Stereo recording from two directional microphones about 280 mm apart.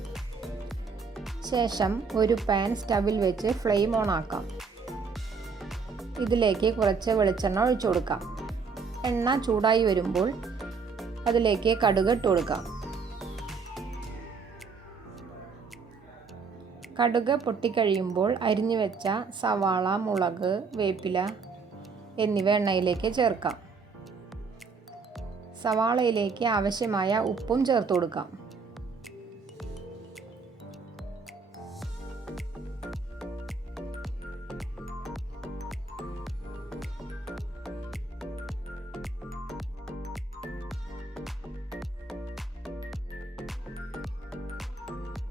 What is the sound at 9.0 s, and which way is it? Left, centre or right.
A woman's voice, centre.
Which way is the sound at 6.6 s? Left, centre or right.
Centre.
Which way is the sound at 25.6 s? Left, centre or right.
Centre.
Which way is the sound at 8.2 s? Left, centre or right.
Centre.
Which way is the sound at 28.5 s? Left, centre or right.
Centre.